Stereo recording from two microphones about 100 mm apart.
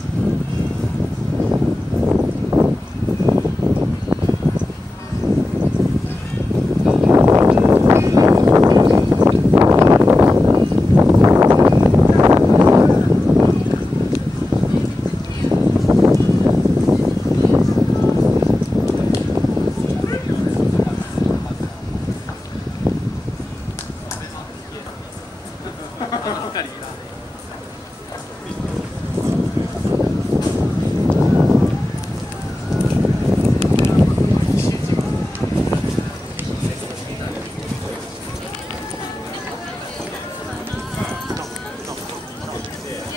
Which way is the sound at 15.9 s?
25° right (ahead or behind).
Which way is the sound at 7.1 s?
25° right (ahead or behind).